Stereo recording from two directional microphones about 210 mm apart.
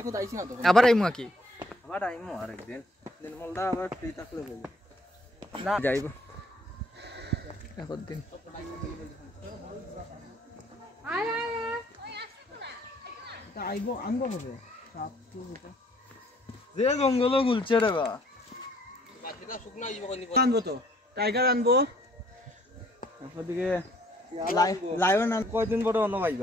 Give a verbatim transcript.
আবার আইমু কি আবার আইমু আরেকদিন দিন মোলদা আবার ফ্রি থাকলে বলি না যাইবো এখন দিন আয় আয় ওই আসছে তোরা এটা আইবো আনবো হবে সাপ তো এটা যে জঙ্গল গুলছে রে বা বাকিটা শুকনা আইবো কোনি আনবো তো টাইগার আনবো তারপর দিকে লায়ন আন কয়দিন পরে অন্য ভাইবা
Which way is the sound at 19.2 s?
45° left (ahead or behind).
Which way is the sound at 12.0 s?
55° right (ahead or behind).